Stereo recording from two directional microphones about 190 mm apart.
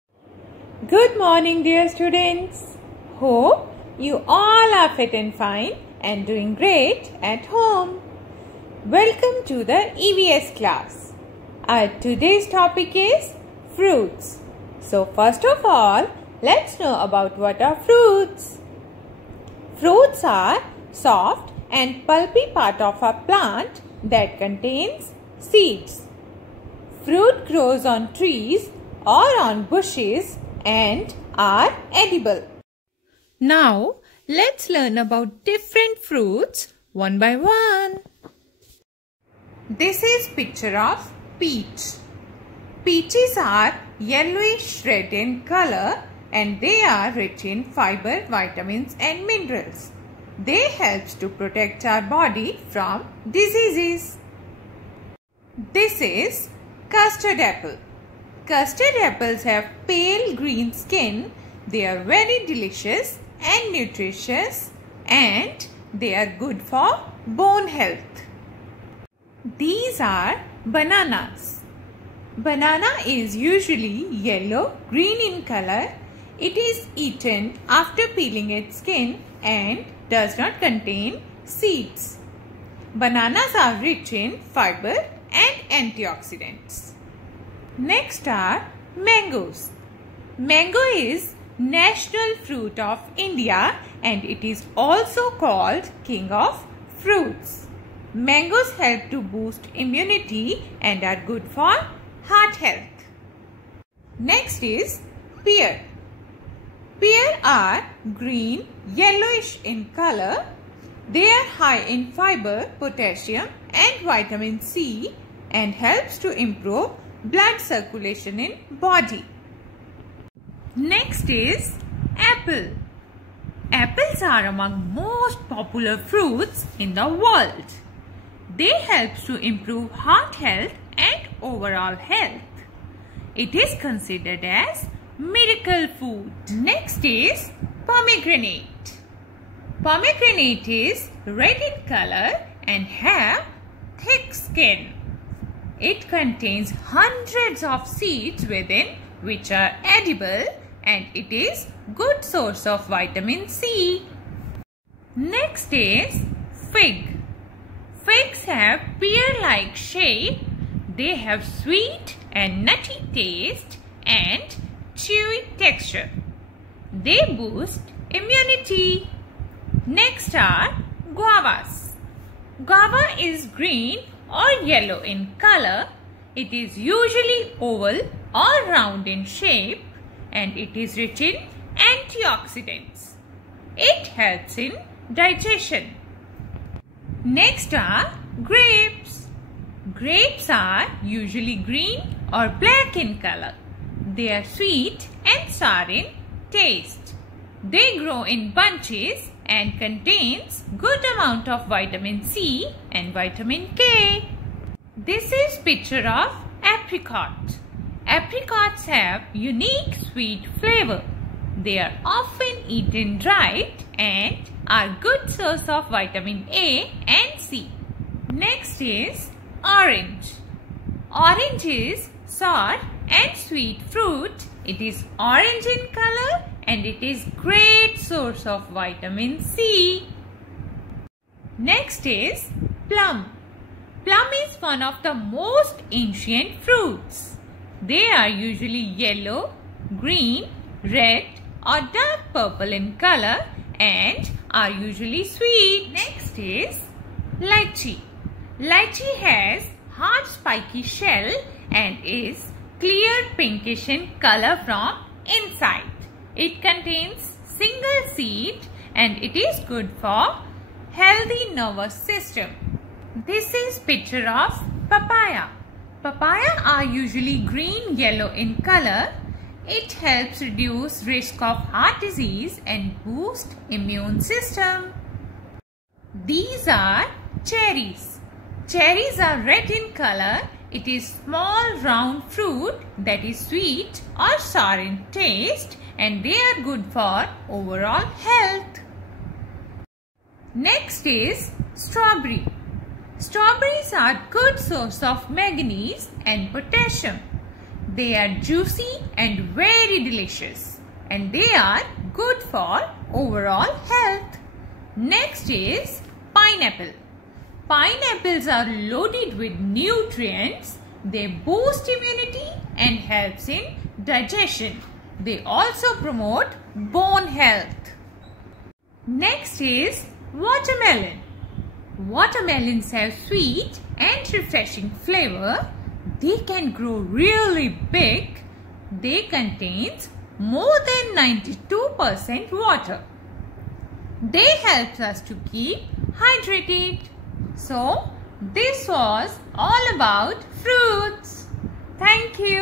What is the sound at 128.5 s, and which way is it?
A woman's voice, 10° left (ahead or behind).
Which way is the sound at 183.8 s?
10° left (ahead or behind).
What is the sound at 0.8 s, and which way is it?
A woman's voice, 10° left (ahead or behind).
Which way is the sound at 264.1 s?
10° left (ahead or behind).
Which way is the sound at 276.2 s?
20° left (ahead or behind).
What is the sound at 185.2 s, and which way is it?
A woman's voice, 10° left (ahead or behind).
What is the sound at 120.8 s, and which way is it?
A woman's voice, 10° left (ahead or behind).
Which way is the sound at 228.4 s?
10° left (ahead or behind).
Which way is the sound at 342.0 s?
10° left (ahead or behind).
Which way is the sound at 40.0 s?
15° left (ahead or behind).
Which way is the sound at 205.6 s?
5° left (ahead or behind).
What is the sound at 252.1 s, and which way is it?
A woman's voice, 10° left (ahead or behind).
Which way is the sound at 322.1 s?
15° left (ahead or behind).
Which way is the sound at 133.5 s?
10° left (ahead or behind).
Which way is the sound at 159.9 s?
5° left (ahead or behind).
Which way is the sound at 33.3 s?
55° left (ahead or behind).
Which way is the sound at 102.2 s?
15° left (ahead or behind).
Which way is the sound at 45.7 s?
20° left (ahead or behind).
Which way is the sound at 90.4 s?
10° left (ahead or behind).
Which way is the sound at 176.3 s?
10° left (ahead or behind).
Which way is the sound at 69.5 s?
15° left (ahead or behind).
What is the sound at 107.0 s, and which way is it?
A woman's voice, 20° left (ahead or behind).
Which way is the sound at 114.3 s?
20° left (ahead or behind).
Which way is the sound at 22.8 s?
10° left (ahead or behind).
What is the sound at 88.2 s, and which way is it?
A woman's voice, 15° left (ahead or behind).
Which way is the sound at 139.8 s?
20° left (ahead or behind).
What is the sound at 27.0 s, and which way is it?
A woman's voice, 10° left (ahead or behind).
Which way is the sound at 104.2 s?
20° left (ahead or behind).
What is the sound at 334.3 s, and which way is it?
A woman's voice, 20° left (ahead or behind).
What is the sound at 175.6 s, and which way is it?
A woman's voice, 30° left (ahead or behind).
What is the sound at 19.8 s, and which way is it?
A woman's voice, 10° left (ahead or behind).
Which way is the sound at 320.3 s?
15° left (ahead or behind).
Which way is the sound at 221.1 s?
10° left (ahead or behind).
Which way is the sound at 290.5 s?
15° left (ahead or behind).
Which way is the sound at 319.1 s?
15° left (ahead or behind).